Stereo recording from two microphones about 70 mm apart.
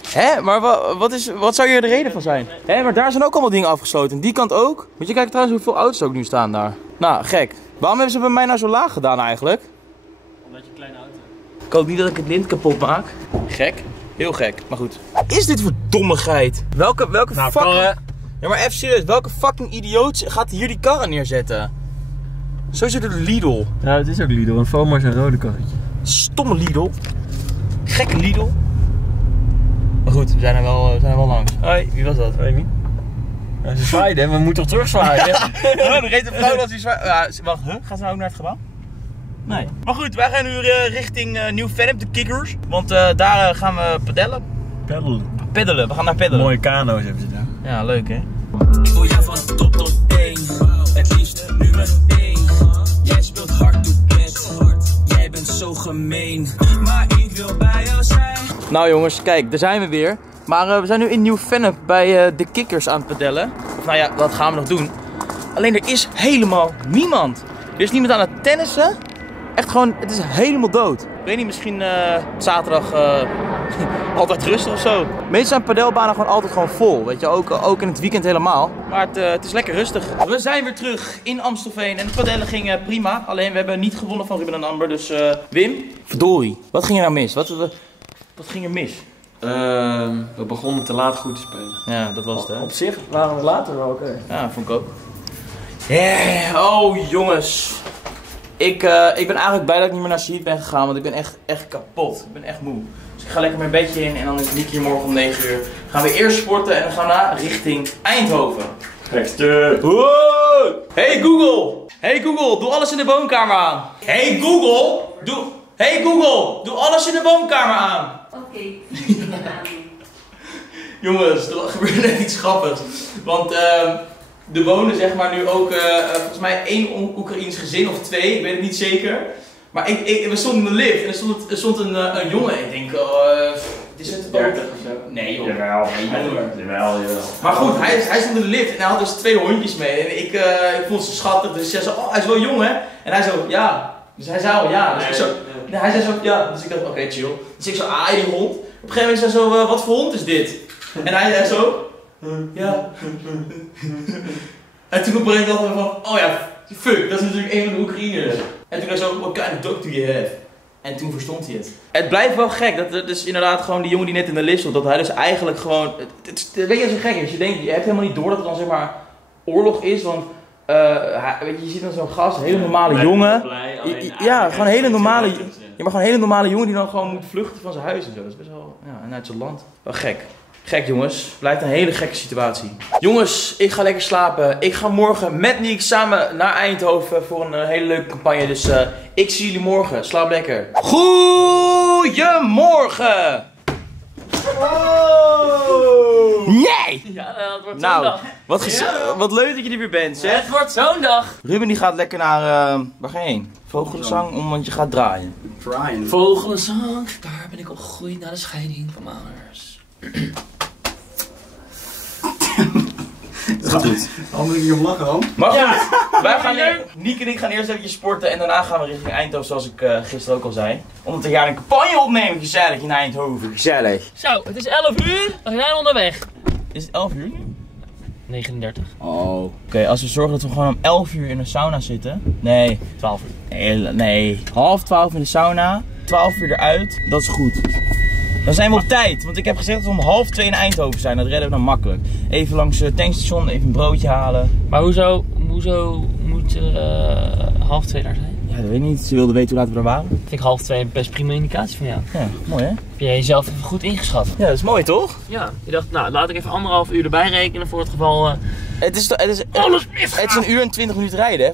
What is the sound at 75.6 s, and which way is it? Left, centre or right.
Speech, right.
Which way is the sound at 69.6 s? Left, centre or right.
Centre.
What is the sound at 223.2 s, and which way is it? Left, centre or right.
Speech, left.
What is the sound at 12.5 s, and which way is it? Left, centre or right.
Speech, left.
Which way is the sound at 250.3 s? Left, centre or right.
Centre.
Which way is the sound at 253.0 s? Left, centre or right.
Centre.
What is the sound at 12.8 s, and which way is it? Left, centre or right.
A man's voice, centre.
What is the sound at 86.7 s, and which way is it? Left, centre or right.
Speech, right.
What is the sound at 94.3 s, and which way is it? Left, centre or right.
Speech, centre.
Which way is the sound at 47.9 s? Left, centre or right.
Centre.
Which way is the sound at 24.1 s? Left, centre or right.
Left.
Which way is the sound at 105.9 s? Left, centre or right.
Centre.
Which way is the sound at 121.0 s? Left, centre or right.
Centre.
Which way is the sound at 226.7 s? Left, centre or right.
Centre.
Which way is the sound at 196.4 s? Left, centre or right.
Right.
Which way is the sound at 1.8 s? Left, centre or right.
Centre.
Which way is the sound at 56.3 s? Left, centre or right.
Left.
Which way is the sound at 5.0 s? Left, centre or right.
Centre.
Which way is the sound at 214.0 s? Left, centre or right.
Left.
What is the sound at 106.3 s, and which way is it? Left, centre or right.
Speech, left.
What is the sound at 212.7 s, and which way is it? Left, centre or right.
Cough, right.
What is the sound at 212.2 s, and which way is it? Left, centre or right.
Cough, right.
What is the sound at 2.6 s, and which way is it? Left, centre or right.
Speech, right.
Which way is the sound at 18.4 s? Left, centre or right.
Centre.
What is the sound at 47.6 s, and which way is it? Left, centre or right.
Speech, centre.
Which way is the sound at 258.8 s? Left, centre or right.
Right.